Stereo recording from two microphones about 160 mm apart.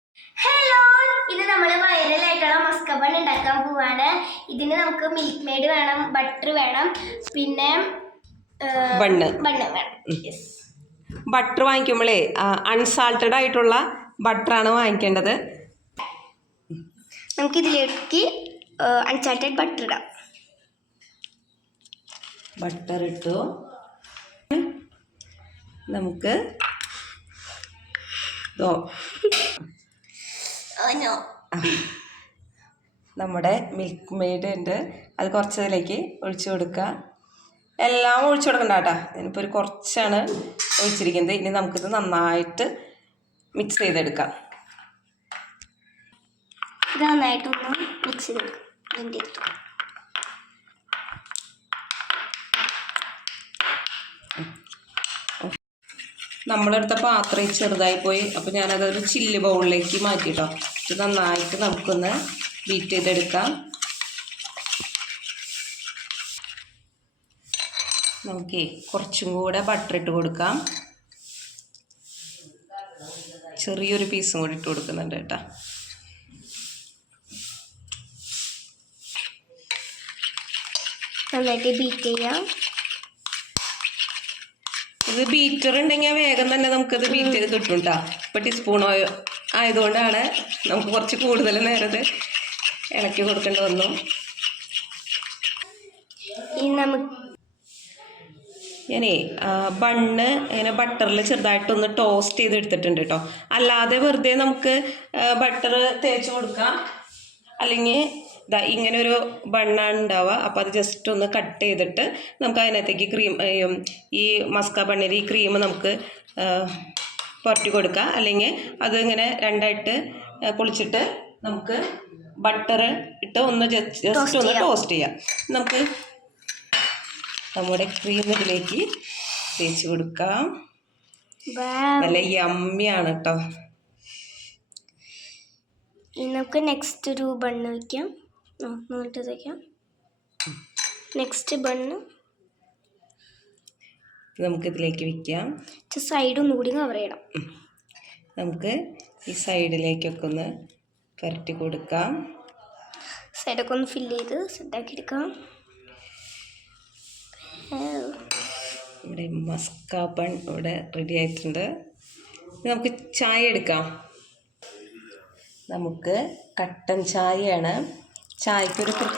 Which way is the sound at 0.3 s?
15° right (ahead or behind).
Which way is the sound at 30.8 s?
70° right (ahead or behind).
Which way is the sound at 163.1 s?
60° right (ahead or behind).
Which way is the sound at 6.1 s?
20° right (ahead or behind).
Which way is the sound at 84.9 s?
Centre (ahead or behind).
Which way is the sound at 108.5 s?
50° right (ahead or behind).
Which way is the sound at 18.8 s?
5° right (ahead or behind).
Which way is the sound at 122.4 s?
45° right (ahead or behind).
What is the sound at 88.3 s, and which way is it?
A woman's voice, 35° right (ahead or behind).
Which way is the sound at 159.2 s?
45° right (ahead or behind).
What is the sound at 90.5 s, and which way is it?
A woman's voice, 45° right (ahead or behind).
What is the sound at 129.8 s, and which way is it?
Speech, 50° right (ahead or behind).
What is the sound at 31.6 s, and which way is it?
Gasp, 65° right (ahead or behind).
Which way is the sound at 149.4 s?
45° right (ahead or behind).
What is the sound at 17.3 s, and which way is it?
A woman's voice, centre (ahead or behind).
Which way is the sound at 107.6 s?
40° right (ahead or behind).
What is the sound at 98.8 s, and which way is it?
A woman's voice, 40° right (ahead or behind).